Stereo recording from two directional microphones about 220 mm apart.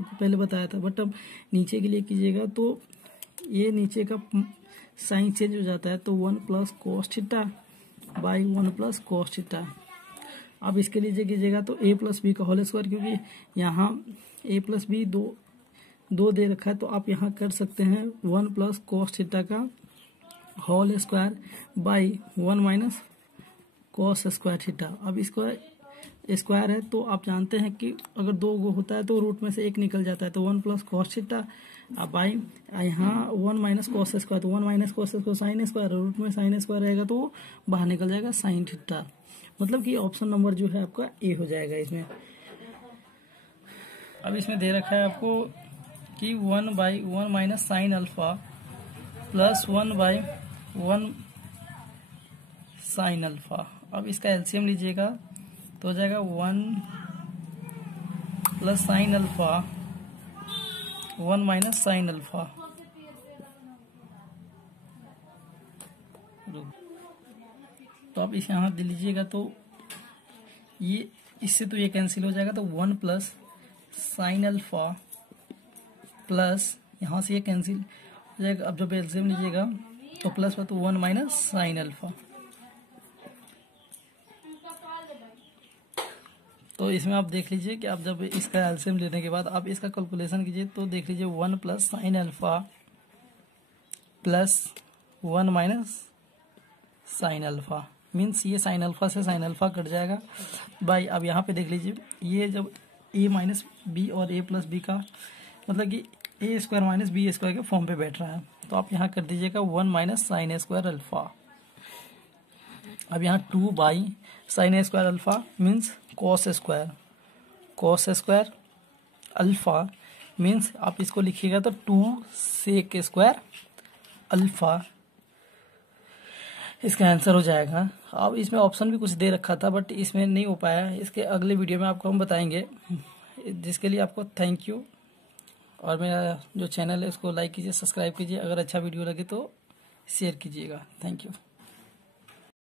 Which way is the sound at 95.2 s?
30° right (ahead or behind).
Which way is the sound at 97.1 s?
25° right (ahead or behind).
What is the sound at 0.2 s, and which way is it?
Speech, 40° right (ahead or behind).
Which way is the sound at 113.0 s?
25° right (ahead or behind).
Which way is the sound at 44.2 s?
35° right (ahead or behind).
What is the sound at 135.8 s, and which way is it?
Speech, 25° right (ahead or behind).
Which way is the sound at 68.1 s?
40° right (ahead or behind).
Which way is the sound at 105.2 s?
35° right (ahead or behind).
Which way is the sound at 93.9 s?
30° right (ahead or behind).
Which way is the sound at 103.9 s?
30° right (ahead or behind).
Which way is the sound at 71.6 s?
40° right (ahead or behind).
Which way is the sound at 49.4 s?
40° right (ahead or behind).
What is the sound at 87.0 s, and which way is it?
Speech, 35° right (ahead or behind).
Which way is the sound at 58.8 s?
35° right (ahead or behind).